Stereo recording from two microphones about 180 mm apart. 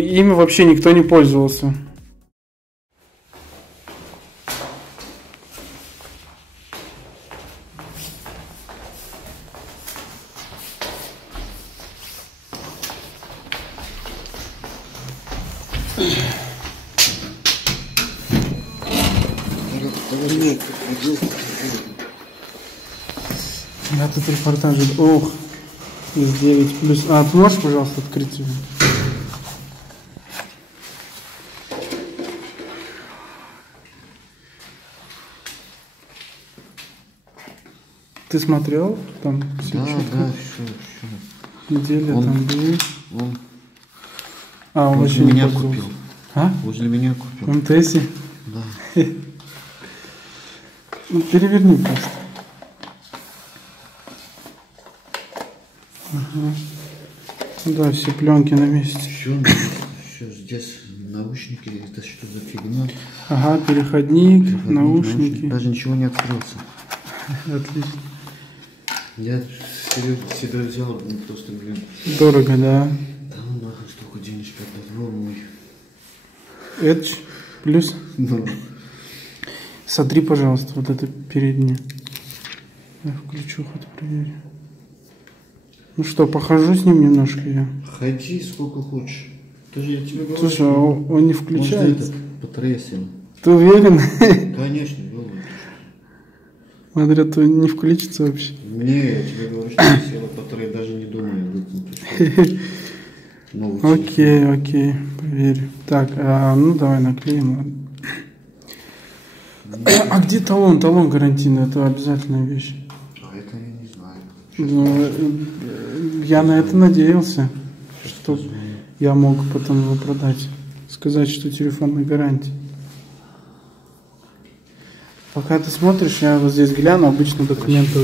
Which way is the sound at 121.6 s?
20° right (ahead or behind).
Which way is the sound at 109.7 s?
20° right (ahead or behind).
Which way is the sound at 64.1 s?
10° right (ahead or behind).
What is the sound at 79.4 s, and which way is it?
Speech, 15° right (ahead or behind).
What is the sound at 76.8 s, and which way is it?
Speech, 15° right (ahead or behind).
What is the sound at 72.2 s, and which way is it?
Speech, 15° right (ahead or behind).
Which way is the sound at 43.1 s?
10° left (ahead or behind).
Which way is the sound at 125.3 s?
15° right (ahead or behind).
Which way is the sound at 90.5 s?
15° right (ahead or behind).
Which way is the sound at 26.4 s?
30° left (ahead or behind).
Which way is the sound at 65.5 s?
15° left (ahead or behind).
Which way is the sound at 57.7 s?
10° right (ahead or behind).